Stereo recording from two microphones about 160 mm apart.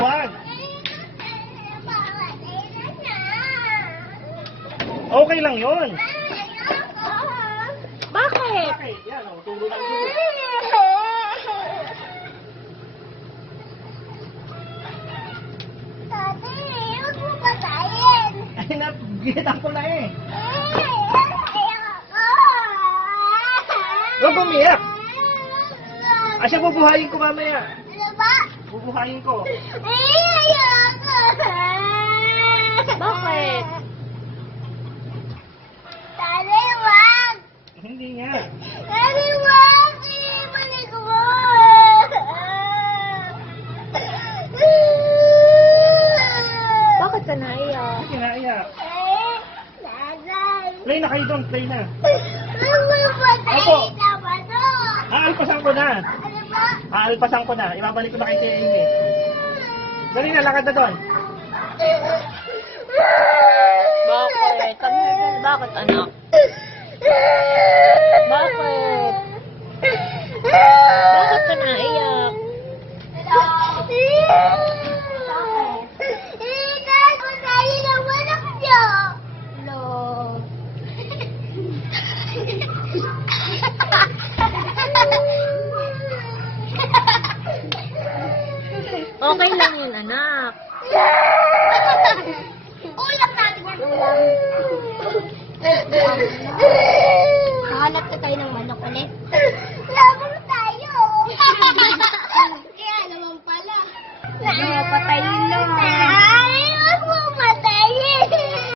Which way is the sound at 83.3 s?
25° left (ahead or behind).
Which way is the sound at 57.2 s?
20° left (ahead or behind).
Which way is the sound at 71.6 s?
50° left (ahead or behind).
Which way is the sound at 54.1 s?
10° left (ahead or behind).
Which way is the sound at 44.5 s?
15° left (ahead or behind).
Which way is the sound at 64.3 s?
15° left (ahead or behind).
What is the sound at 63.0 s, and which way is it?
Screaming, 15° left (ahead or behind).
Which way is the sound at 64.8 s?
15° right (ahead or behind).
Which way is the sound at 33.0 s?
10° left (ahead or behind).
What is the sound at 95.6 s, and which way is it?
Speech, 5° right (ahead or behind).